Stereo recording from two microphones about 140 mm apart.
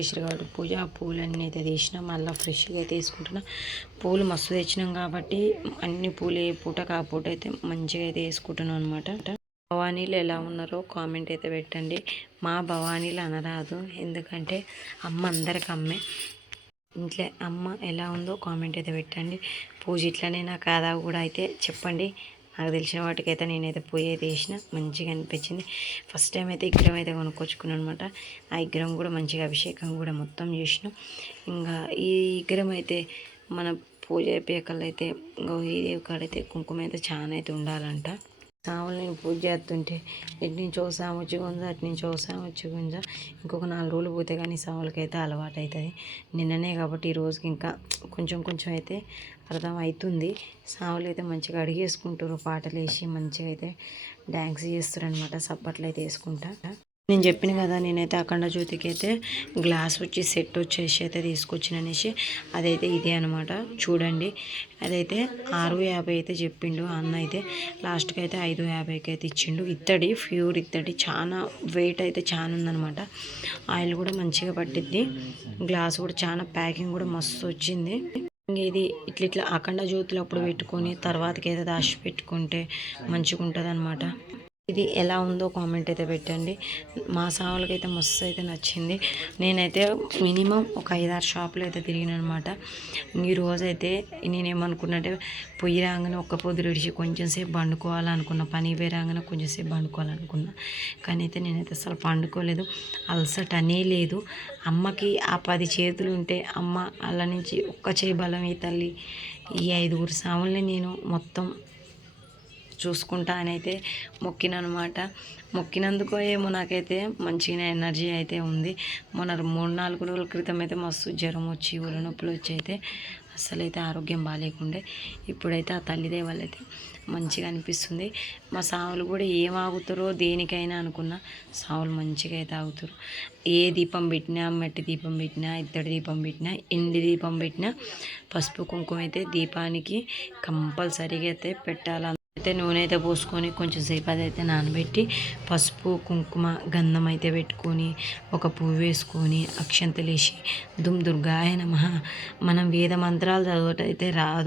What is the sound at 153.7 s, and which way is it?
Speech, 5° left (ahead or behind).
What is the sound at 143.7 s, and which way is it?
Speech, 15° right (ahead or behind).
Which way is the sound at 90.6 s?
20° right (ahead or behind).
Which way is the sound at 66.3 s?
Centre (ahead or behind).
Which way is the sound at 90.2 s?
30° right (ahead or behind).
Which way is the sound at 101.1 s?
Centre (ahead or behind).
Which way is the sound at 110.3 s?
5° left (ahead or behind).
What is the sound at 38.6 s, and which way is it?
Speech, 10° right (ahead or behind).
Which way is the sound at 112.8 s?
Centre (ahead or behind).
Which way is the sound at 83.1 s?
Centre (ahead or behind).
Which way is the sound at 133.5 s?
5° right (ahead or behind).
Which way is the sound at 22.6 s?
Centre (ahead or behind).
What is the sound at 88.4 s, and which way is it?
Speech, 5° right (ahead or behind).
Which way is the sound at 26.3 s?
5° right (ahead or behind).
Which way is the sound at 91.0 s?
Centre (ahead or behind).